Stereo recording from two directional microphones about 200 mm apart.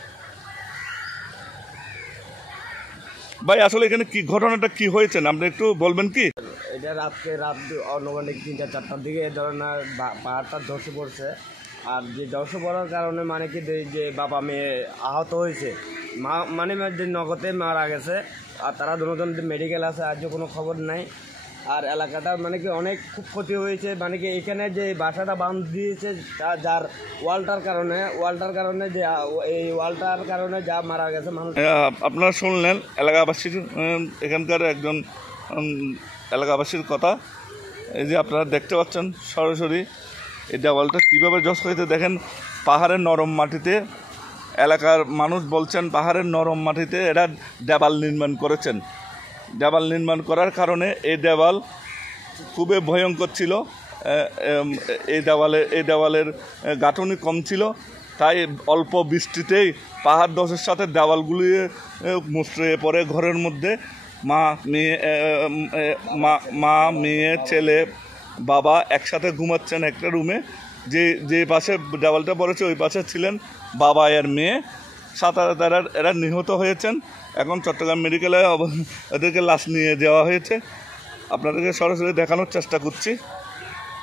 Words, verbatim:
ভাই আসলে এখানে কি ঘটনাটা কি হয়েছে আপনি একটু বলবেন কি? এটা রাতকে রাত অনুমানিক তিনটা চারটার দিকে এই ধরনের পাহাড়টা ধসে পড়ছে। আর যে ধসে পড়ার কারণে মানে কি যে বাবা মেয়ে আহত হয়েছে, মা মানে নগদে মারা গেছে। আর তারা দুজন মেডিকেল আছে, আজও কোনো খবর নাই। আর এলাকাটা মানে কি অনেক খুব ক্ষতি হয়েছে। মানে কি এখানে যে বাসাটা বাঁধ দিয়েছে যার ওয়ালটার কারণে ওয়ালটার কারণে যে এই ওয়ালটার কারণে যা মারা গেছে মানুষ। আপনারা শুনলেন এলাকাবাসীর এখানকার একজন এলাকাবাসীর কথা। এই যে আপনারা দেখতে পাচ্ছেন সরাসরি এই দেওয়ালটা কীভাবে জস হয়েছে দেখেন। পাহাড়ের নরম মাটিতে এলাকার মানুষ বলছেন পাহাড়ের নরম মাটিতে এরা দেওয়াল নির্মাণ করেছেন। দেওয়াল নির্মাণ করার কারণে এই দেওয়াল খুবই ভয়ঙ্কর ছিল। এই দেওয়ালে এই দেওয়ালের গাঁথনি কম ছিল, তাই অল্প বৃষ্টিতেই পাহাড় ধসের সাথে দেওয়ালগুলি মুচড়ে পড়ে ঘরের মধ্যে। মা মেয়ে মা মা মেয়ে ছেলে বাবা একসাথে ঘুমাচ্ছেন একটা রুমে। যে যে পাশে দেওয়ালটা পড়েছে ওই পাশে ছিলেন বাবা আর মেয়ে। সাঁতার তারা এরা নিহত হয়েছেন। এখন চট্টগ্রাম মেডিকেলে ওদেরকে লাশ নিয়ে যাওয়া হয়েছে। আপনাদেরকে সরাসরি দেখানোর চেষ্টা করছি।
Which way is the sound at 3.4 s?
Centre (ahead or behind).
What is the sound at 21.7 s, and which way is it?
Speech, 15° right (ahead or behind).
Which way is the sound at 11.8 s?
15° right (ahead or behind).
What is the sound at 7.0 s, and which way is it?
A man's voice, 15° right (ahead or behind).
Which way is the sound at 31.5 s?
Centre (ahead or behind).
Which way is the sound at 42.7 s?
Centre (ahead or behind).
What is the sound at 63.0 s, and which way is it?
Speech, centre (ahead or behind).